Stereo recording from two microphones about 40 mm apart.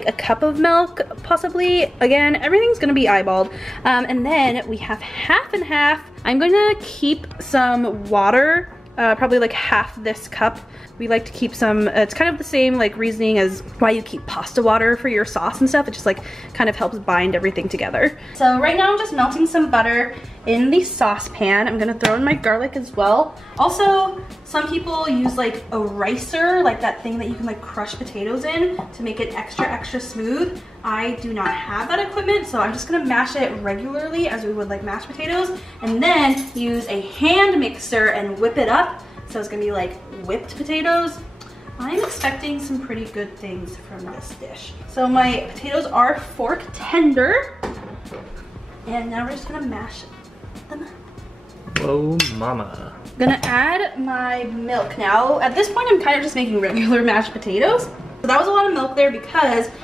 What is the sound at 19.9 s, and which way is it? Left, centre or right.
A woman's voice, centre.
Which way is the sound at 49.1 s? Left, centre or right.
Centre.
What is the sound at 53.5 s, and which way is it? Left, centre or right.
A woman's voice, centre.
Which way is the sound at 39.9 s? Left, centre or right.
Centre.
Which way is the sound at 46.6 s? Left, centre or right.
Centre.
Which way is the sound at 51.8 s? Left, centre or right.
Centre.